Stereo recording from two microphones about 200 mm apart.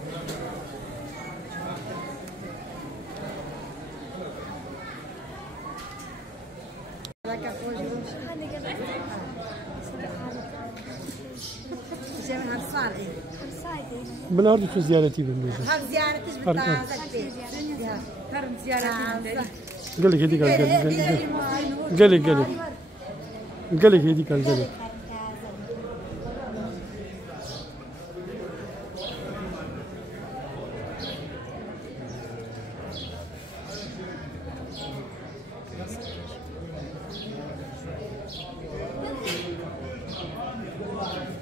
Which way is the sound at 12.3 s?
60° right (ahead or behind).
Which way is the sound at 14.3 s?
25° right (ahead or behind).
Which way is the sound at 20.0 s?
10° right (ahead or behind).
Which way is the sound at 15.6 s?
55° right (ahead or behind).